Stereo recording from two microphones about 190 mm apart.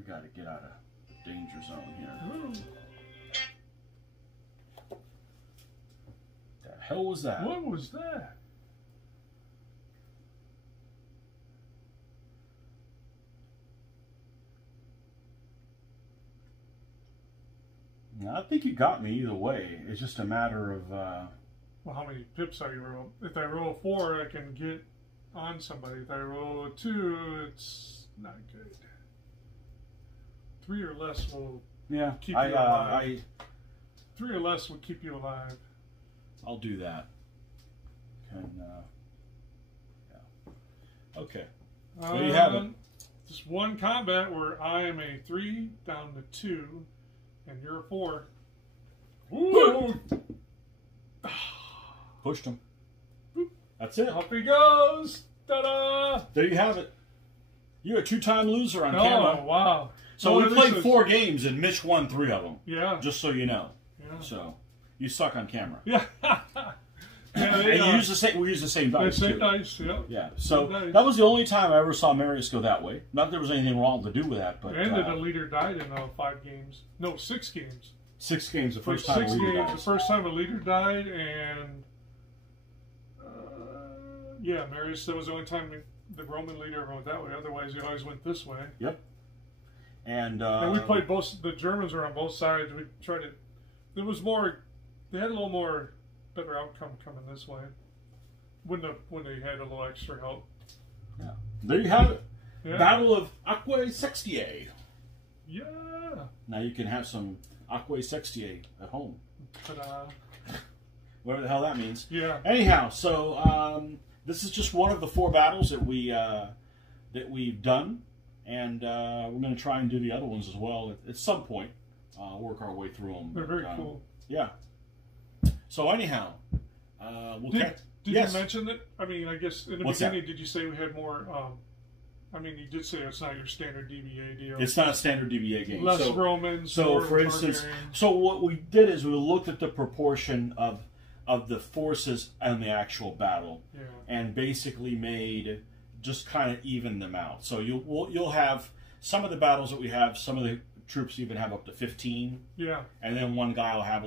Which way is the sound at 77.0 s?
30° left (ahead or behind).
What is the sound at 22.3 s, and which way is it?
Speech, 25° left (ahead or behind).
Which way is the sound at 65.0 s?
40° right (ahead or behind).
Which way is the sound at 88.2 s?
30° left (ahead or behind).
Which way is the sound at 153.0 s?
40° right (ahead or behind).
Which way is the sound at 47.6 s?
30° left (ahead or behind).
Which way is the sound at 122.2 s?
35° right (ahead or behind).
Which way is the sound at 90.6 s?
30° left (ahead or behind).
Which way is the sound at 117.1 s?
35° right (ahead or behind).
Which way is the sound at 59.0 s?
25° left (ahead or behind).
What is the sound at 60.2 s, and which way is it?
Speech, 40° right (ahead or behind).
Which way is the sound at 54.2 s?
25° left (ahead or behind).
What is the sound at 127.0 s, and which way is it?
Speech, 45° right (ahead or behind).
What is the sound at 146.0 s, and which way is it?
Speech, 40° right (ahead or behind).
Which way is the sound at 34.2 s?
25° left (ahead or behind).